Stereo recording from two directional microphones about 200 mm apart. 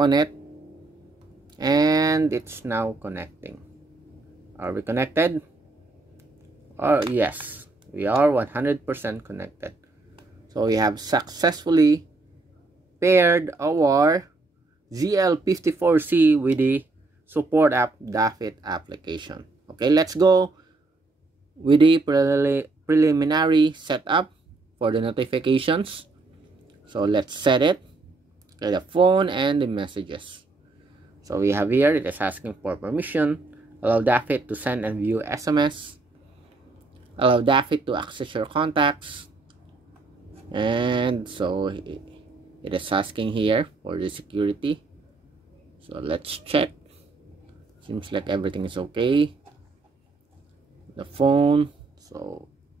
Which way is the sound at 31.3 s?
15° right (ahead or behind).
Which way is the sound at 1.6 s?
20° right (ahead or behind).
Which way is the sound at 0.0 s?
20° right (ahead or behind).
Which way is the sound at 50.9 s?
25° right (ahead or behind).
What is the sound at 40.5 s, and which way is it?
Speech, 25° right (ahead or behind).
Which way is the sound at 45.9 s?
25° right (ahead or behind).